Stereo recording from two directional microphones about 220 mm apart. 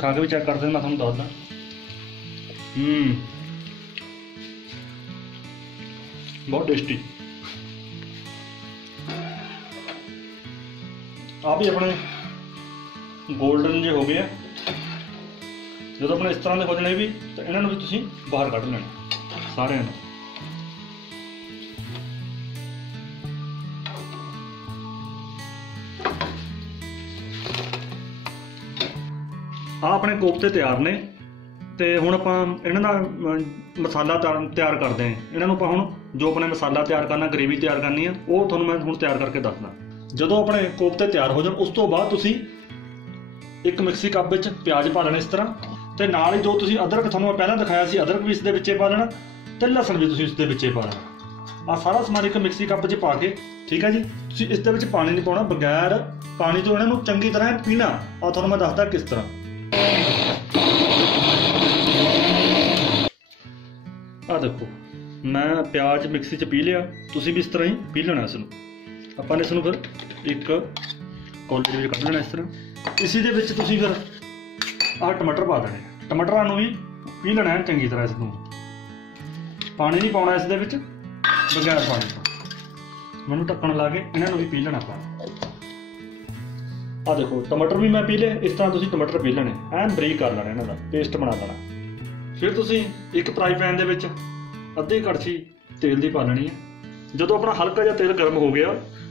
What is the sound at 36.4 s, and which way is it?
A man's voice, 20° right (ahead or behind).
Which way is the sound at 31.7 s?
15° right (ahead or behind).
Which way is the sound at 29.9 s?
15° right (ahead or behind).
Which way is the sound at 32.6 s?
15° right (ahead or behind).